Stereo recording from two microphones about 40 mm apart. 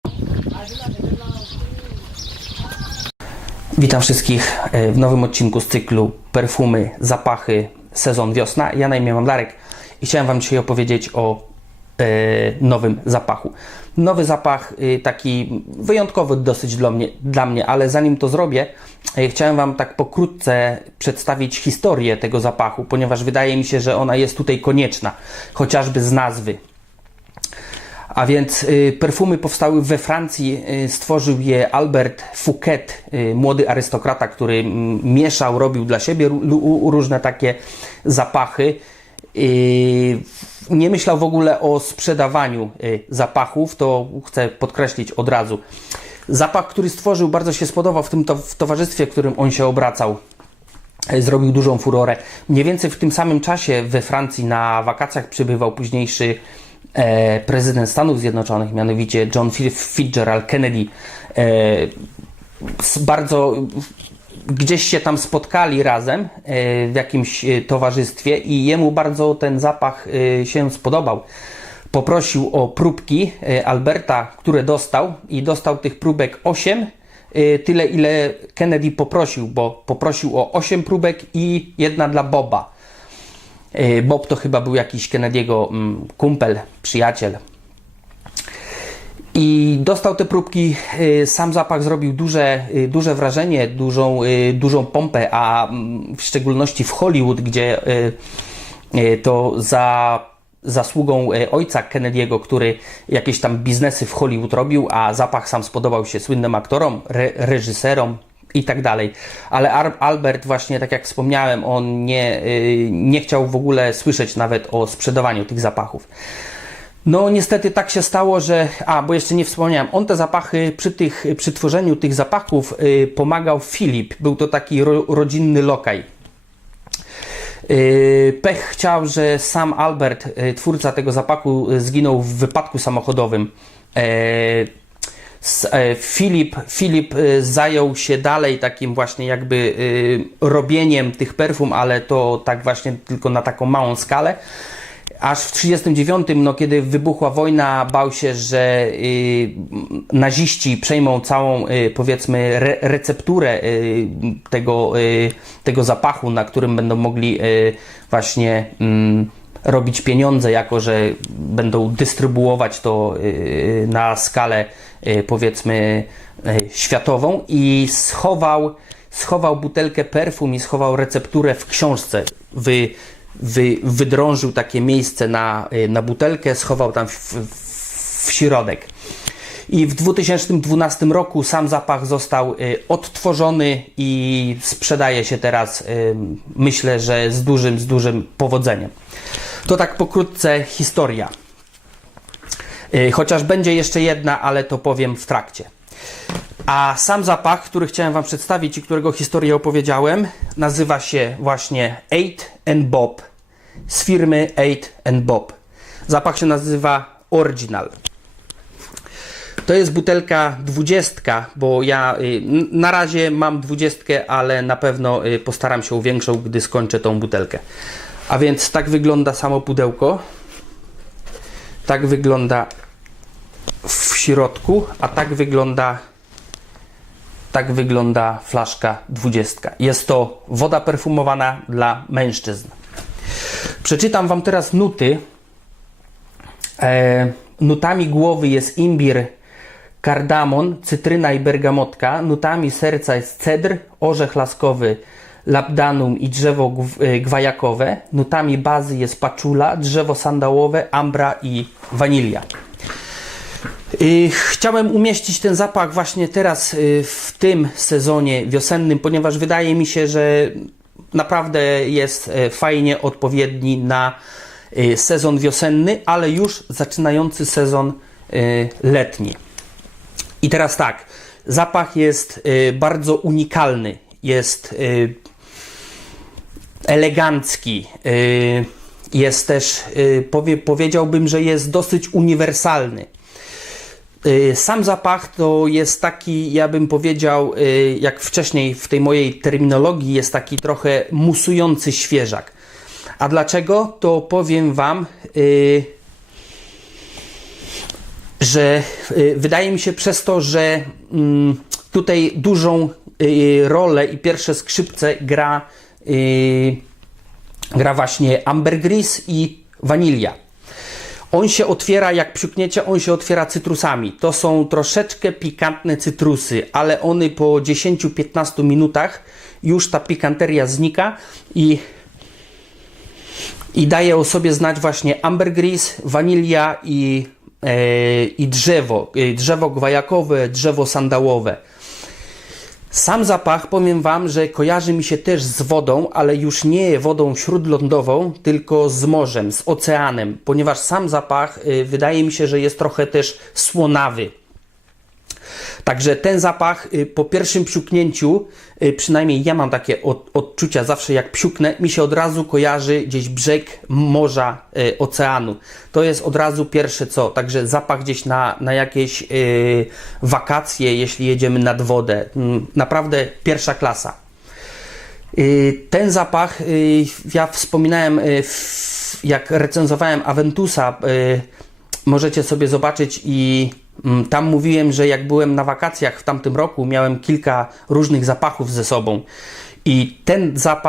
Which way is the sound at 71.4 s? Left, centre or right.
Centre.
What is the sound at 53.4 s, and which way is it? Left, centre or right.
Speech, left.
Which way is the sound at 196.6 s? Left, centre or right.
Centre.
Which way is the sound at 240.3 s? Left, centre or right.
Left.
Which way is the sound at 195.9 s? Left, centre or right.
Centre.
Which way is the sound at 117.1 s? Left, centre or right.
Left.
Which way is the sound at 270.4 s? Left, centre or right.
Centre.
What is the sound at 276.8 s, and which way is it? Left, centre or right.
Speech, centre.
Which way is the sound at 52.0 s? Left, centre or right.
Centre.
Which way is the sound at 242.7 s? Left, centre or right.
Left.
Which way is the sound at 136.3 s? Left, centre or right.
Centre.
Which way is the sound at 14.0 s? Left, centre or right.
Left.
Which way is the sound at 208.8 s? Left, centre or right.
Centre.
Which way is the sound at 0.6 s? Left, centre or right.
Centre.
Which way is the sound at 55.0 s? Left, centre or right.
Left.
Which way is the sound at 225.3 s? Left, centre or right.
Centre.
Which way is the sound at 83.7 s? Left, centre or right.
Centre.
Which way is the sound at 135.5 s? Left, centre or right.
Centre.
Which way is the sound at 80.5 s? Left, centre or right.
Left.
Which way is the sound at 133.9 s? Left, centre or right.
Centre.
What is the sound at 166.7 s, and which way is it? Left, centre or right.
Speech, centre.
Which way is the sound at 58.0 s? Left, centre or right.
Left.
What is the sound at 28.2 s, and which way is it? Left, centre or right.
Speech, left.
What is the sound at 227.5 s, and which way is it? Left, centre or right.
Speech, centre.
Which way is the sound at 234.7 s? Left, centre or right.
Left.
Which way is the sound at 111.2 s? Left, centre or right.
Centre.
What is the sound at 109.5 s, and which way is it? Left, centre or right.
Speech, left.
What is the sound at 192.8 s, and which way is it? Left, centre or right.
Speech, centre.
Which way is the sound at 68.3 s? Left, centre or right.
Centre.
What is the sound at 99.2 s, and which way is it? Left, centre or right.
Speech, left.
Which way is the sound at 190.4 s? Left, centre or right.
Centre.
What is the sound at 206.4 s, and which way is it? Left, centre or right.
Speech, centre.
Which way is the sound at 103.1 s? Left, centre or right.
Left.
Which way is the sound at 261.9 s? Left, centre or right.
Centre.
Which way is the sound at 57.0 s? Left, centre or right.
Centre.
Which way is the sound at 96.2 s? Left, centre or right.
Left.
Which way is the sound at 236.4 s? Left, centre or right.
Left.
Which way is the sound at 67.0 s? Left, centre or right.
Left.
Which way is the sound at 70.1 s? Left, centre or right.
Centre.